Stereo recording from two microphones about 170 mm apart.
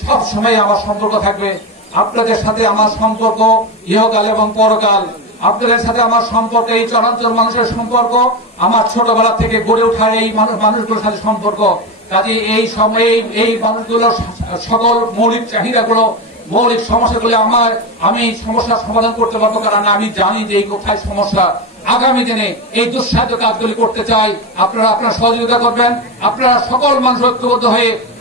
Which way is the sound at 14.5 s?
35° left (ahead or behind).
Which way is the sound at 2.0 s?
40° left (ahead or behind).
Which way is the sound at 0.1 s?
30° left (ahead or behind).